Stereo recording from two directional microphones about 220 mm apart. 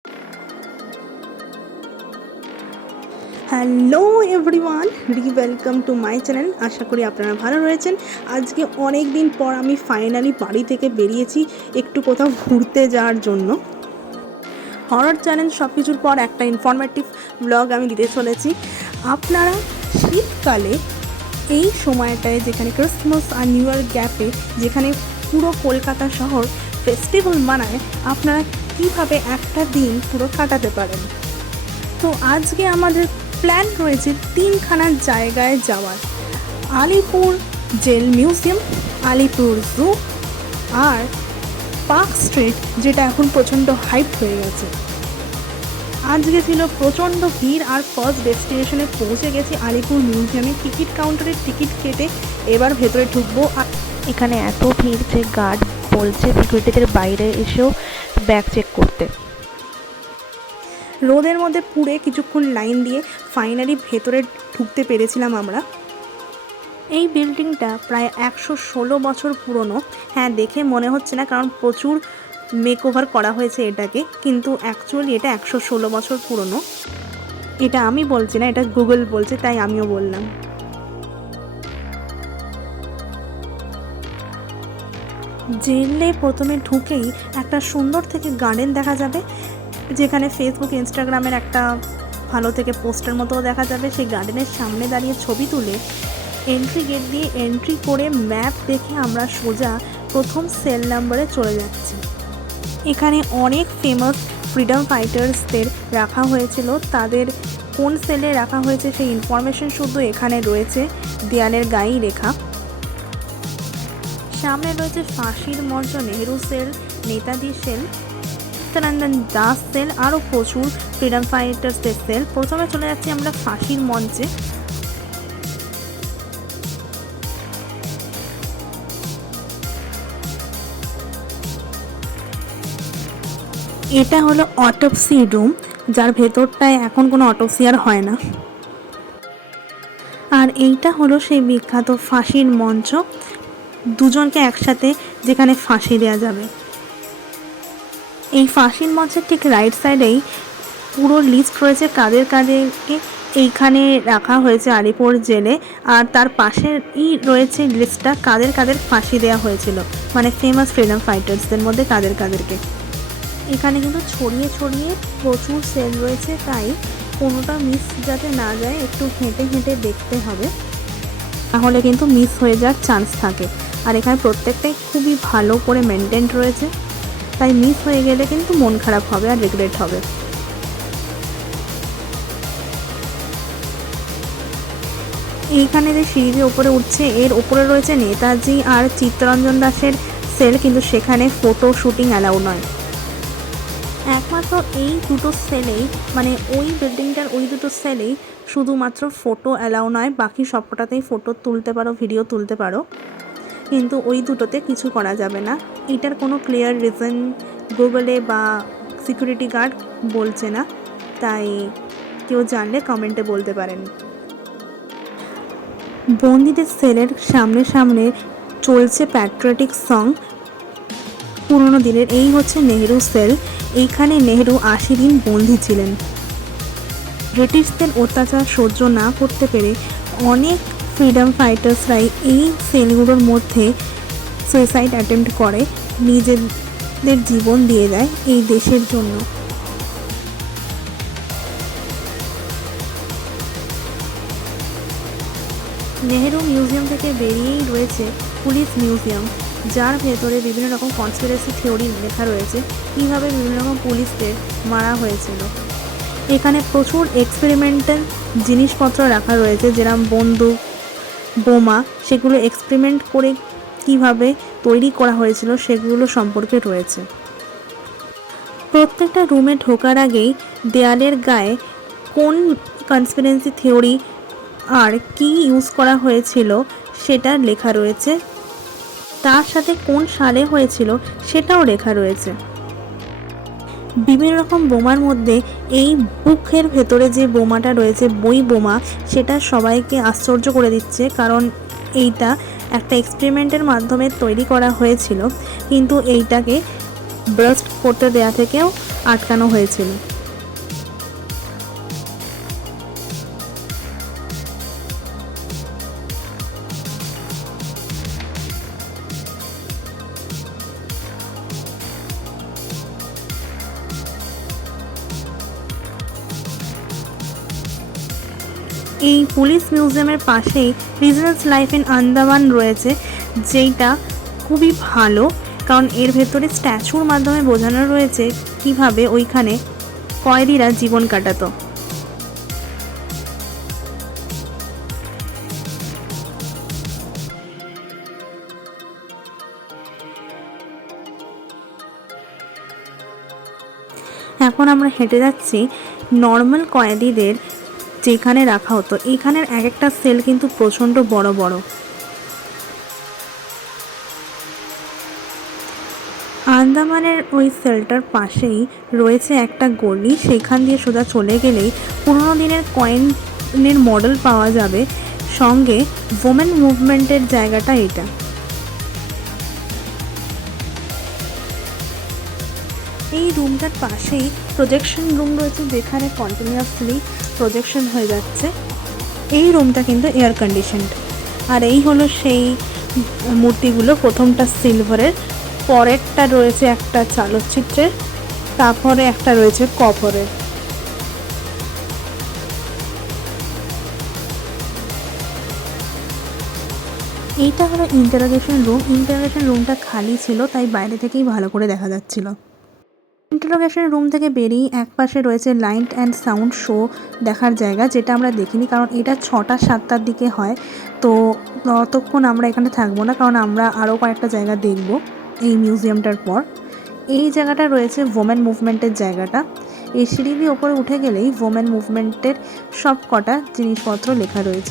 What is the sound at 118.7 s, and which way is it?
Speech, 15° right (ahead or behind).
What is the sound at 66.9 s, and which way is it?
Speech, 20° right (ahead or behind).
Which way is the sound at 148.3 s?
20° right (ahead or behind).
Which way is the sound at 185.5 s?
15° right (ahead or behind).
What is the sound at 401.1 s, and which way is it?
Speech, 15° right (ahead or behind).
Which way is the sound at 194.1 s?
20° right (ahead or behind).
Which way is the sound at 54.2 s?
Centre (ahead or behind).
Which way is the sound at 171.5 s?
20° right (ahead or behind).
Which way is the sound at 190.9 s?
15° right (ahead or behind).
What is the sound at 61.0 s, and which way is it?
A woman's voice, 15° right (ahead or behind).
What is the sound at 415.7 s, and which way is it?
Speech, 15° right (ahead or behind).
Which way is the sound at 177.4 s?
15° right (ahead or behind).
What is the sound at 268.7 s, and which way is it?
Speech, 20° right (ahead or behind).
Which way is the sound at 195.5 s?
20° right (ahead or behind).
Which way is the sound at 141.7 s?
15° right (ahead or behind).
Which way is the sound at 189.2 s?
15° right (ahead or behind).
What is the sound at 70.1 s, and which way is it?
A woman's voice, 15° right (ahead or behind).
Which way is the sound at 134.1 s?
25° right (ahead or behind).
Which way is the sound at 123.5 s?
15° right (ahead or behind).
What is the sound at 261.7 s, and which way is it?
Speech, 15° right (ahead or behind).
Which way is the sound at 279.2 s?
20° right (ahead or behind).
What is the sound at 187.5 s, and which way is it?
Speech, 15° right (ahead or behind).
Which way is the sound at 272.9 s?
15° right (ahead or behind).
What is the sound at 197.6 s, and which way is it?
Speech, 20° right (ahead or behind).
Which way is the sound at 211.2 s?
15° right (ahead or behind).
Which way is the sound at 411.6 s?
10° right (ahead or behind).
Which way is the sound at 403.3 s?
15° right (ahead or behind).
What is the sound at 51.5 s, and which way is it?
A woman's voice, 10° right (ahead or behind).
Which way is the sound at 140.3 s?
15° right (ahead or behind).